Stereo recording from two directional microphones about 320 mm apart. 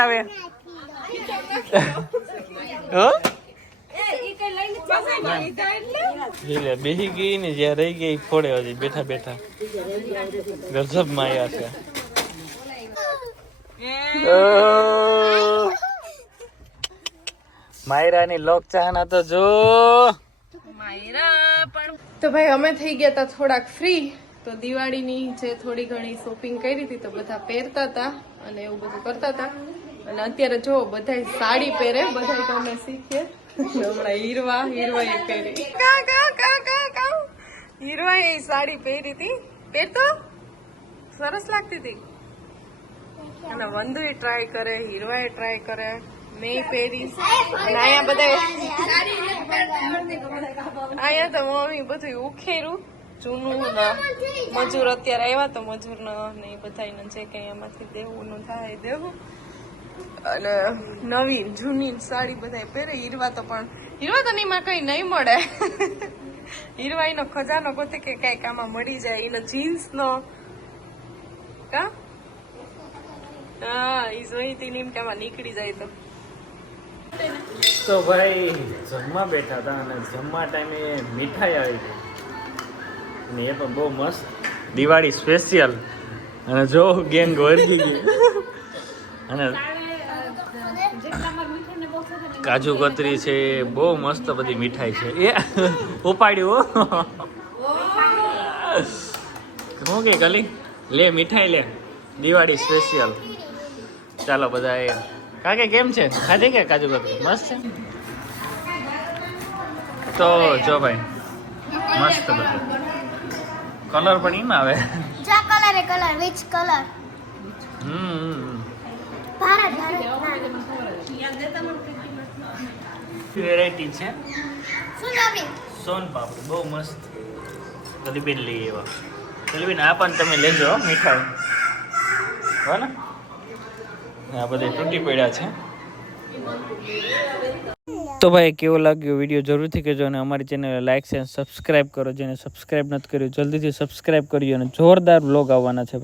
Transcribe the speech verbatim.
આવે હ બેહી ગઈ ને જ્યાં રહી ગઈ ફોડે હજી બેઠા બેઠા ગજબ માં આવ્યા છે. માયરા ની લોક ચાહના તો જો માયરા પણ. તો ભાઈ અમે થઈ ગયા હતા થોડાક ફ્રી, તો દિવાળીની જે થોડી ઘણી શોપિંગ કરી હતી તો બધા પહેરતા હતા અને એવું બધું કરતા હતા. અને અત્યારે જો બધા સાડી પહેરે, બધા અમે શીખીએ. હમણાં હીરવા હીરવા એ પહેરી કા કા કા કા કા હીરવા એ સાડી પહેરી હતી, પહેરતો સરસ લાગતી હતી. અને વંદુ એ ટ્રાય કરે, હીરવા એ ટ્રાય કરે, મેં પહેરી. અને અહીંયા બધા અહીંયા તો મમ્મી બધું ઉખેરું જૂનું ના મજૂર અત્યારે આવ્યા તો મજૂર ને બધા જે કઈ એમાંથી દેવું નું થાય દેવું. અને નવી જૂની સાડી બધા પહેરે. હીરવા તો પણ હીરવા તો એમાં કઈ નહીં મળે. હીરવા એનો ખજાનો ગોતે કે કઈક આમાં મળી જાય. એનો જીન્સ નો કા હા એ જોઈ હતી કે આમાં નીકળી જાય તો. તો ભાઈ જમવા બેઠા હતા અને જમવા ટાઈમે મીઠાઈ આવી હતી ને એ પણ બહુ મસ્ત દિવાળી સ્પેશિયલ. અને જો ગેંગ વળી ગઈ અને કાજુ કતરી છે, બહુ મસ્ત બધી મીઠાઈ છે. એ ઉપાડ્યું શું કે કલી લે મીઠાઈ લે દિવાળી સ્પેશિયલ. ચાલો બધા એ કાકે કેમ છે ખાધી કે કાજુ કતરી મસ્ત છે. તો જો ભાઈ મસ્ત બધું કલર પણ એમ આવે colour A colour which colour hmm Bharat Bharat variety છે. સોન પાપડી બહુ મસ્ત. કલીબેન લઈ એવા કલીબેન આ પણ તમે લેજો મીઠાઈ હો ને. આ બધા તૂટી પડ્યા છે. તો ભાઈ કેવો લાગ્યો વિડીયો જરૂરથી કહેજો અને અમારી ચેનલ લાઈક અને સબસ્ક્રાઈબ કરો. જેને સબસ્ક્રાઈબ નથી કર્યું જલ્દીથી સબસ્ક્રાઈબ કરજો અને જોરદાર વ્લોગ આવવાના છે.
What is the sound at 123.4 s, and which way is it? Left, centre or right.
A man's voice, centre.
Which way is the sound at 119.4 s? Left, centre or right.
Centre.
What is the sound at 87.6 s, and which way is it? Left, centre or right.
A man's voice, centre.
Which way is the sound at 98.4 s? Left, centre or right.
Centre.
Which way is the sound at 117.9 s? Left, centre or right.
Centre.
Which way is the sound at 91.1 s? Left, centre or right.
Centre.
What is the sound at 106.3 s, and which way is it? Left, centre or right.
A woman's voice, centre.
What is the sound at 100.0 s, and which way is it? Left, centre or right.
Speech, centre.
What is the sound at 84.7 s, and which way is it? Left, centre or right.
A man's voice, centre.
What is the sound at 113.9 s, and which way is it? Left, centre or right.
A man's voice, centre.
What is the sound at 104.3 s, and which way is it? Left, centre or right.
A man's voice, centre.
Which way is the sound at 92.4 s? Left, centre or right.
Centre.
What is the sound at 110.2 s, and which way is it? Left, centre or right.
A man's voice, centre.